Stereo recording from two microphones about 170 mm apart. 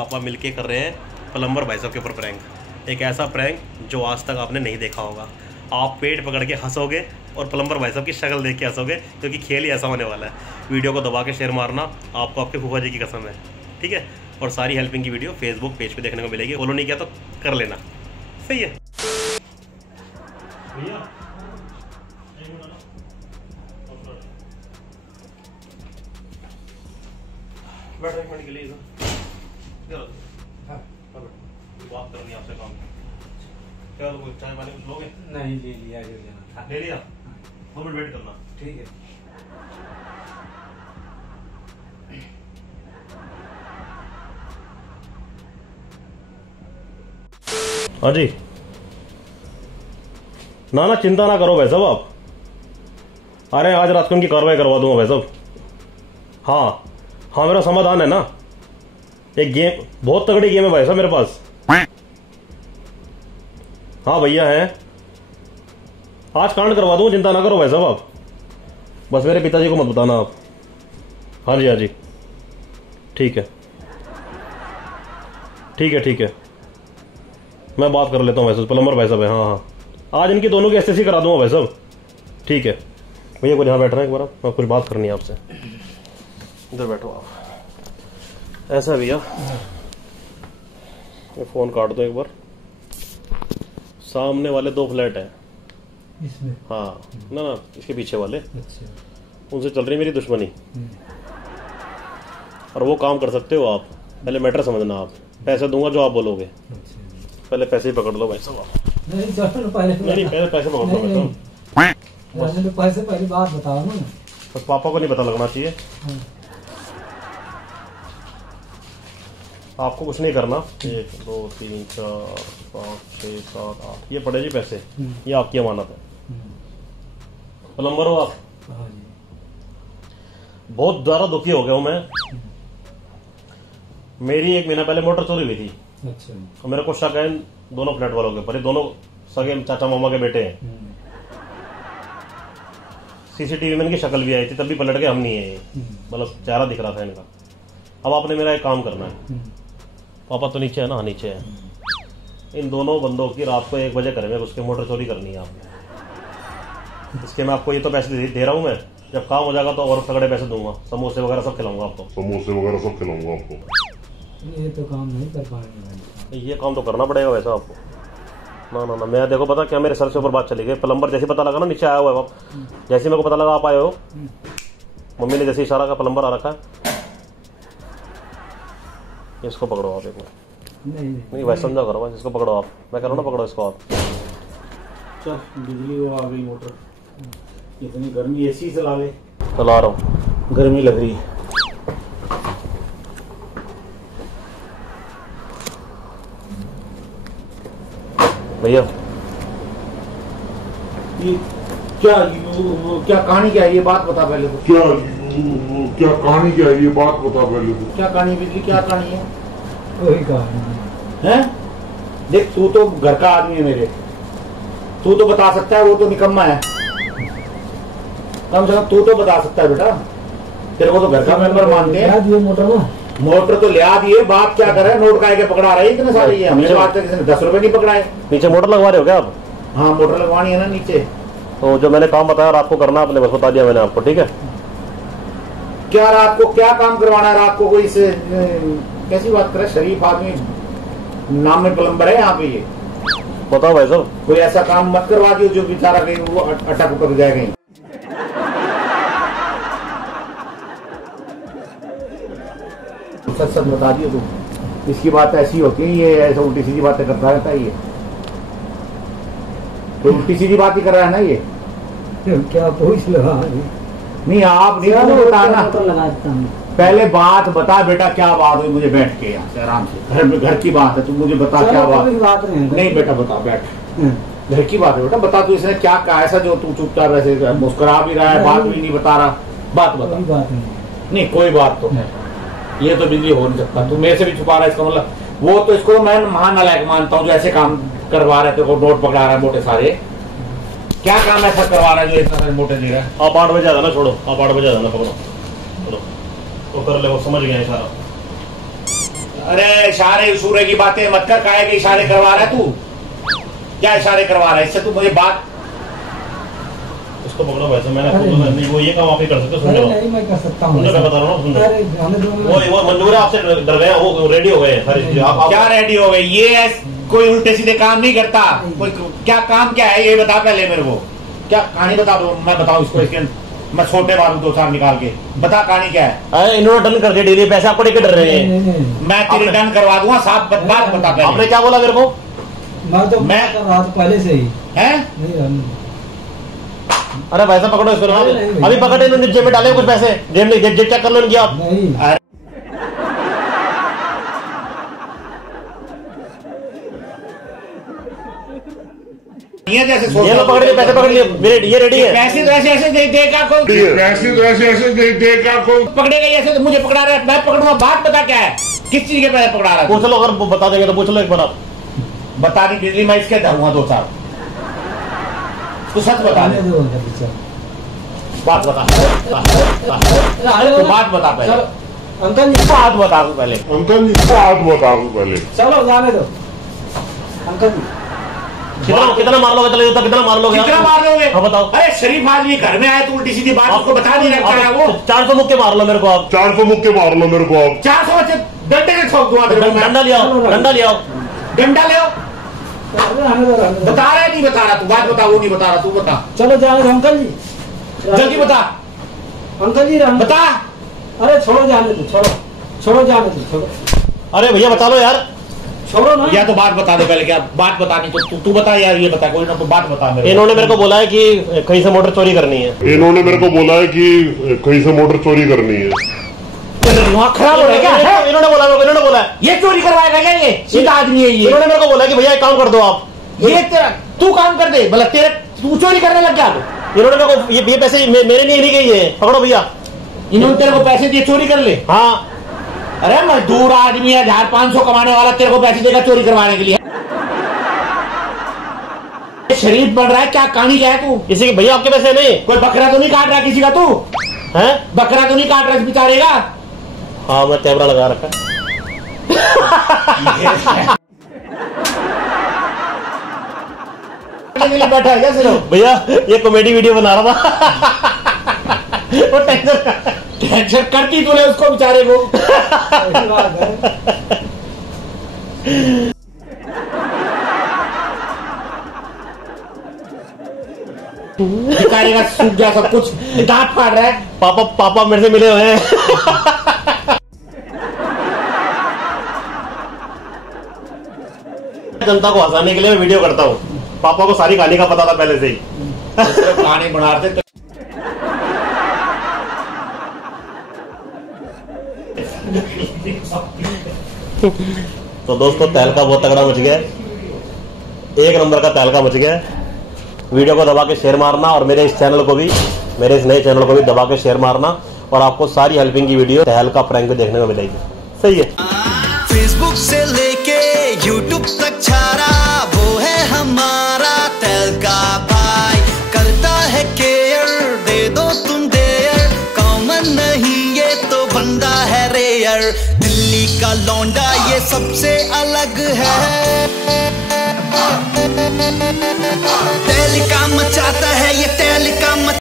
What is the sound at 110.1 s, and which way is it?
Speech, 45° left (ahead or behind).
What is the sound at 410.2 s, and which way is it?
A man's voice, 5° left (ahead or behind).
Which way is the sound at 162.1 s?
20° left (ahead or behind).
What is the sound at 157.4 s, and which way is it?
Speech, 20° left (ahead or behind).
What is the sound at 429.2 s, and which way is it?
A man's voice, 15° left (ahead or behind).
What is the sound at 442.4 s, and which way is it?
A man's voice, 35° right (ahead or behind).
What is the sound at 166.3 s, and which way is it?
Speech, centre (ahead or behind).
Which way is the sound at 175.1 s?
10° left (ahead or behind).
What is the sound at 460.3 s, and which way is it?
Speech, 35° right (ahead or behind).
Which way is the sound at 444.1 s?
Centre (ahead or behind).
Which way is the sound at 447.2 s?
15° left (ahead or behind).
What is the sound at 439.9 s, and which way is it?
Speech, 30° right (ahead or behind).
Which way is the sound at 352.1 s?
45° right (ahead or behind).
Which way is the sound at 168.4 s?
Centre (ahead or behind).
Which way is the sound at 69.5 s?
20° left (ahead or behind).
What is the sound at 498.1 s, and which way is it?
A man's voice, 20° left (ahead or behind).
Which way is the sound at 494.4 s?
5° right (ahead or behind).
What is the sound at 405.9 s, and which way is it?
A man's voice, 45° right (ahead or behind).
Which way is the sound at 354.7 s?
60° right (ahead or behind).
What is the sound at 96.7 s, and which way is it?
Speech, centre (ahead or behind).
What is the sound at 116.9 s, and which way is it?
Music, centre (ahead or behind).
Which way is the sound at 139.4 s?
20° left (ahead or behind).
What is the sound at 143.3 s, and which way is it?
Speech, 20° left (ahead or behind).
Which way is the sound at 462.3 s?
Centre (ahead or behind).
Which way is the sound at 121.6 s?
20° left (ahead or behind).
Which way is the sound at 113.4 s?
25° right (ahead or behind).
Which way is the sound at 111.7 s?
Centre (ahead or behind).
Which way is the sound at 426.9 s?
15° left (ahead or behind).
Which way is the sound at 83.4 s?
20° left (ahead or behind).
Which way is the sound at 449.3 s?
10° left (ahead or behind).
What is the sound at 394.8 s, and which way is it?
A man's voice, 55° right (ahead or behind).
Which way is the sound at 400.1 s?
40° right (ahead or behind).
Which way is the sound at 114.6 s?
20° left (ahead or behind).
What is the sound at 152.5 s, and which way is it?
Speech, 20° left (ahead or behind).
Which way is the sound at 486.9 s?
45° right (ahead or behind).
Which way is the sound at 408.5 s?
40° right (ahead or behind).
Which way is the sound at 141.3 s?
Centre (ahead or behind).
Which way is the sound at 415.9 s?
Centre (ahead or behind).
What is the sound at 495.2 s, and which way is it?
A man's voice, 15° left (ahead or behind).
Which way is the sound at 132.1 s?
Centre (ahead or behind).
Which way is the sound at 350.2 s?
15° right (ahead or behind).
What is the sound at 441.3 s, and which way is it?
A man's voice, 10° left (ahead or behind).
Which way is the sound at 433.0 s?
35° right (ahead or behind).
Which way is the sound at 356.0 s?
40° right (ahead or behind).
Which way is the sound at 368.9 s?
Centre (ahead or behind).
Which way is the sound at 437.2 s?
5° right (ahead or behind).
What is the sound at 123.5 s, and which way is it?
A man's voice, 20° left (ahead or behind).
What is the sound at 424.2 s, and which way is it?
A man's voice, 25° right (ahead or behind).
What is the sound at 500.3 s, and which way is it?
A man's voice, 15° left (ahead or behind).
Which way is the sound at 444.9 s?
35° right (ahead or behind).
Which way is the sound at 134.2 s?
20° left (ahead or behind).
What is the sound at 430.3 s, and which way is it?
A man's voice, 35° right (ahead or behind).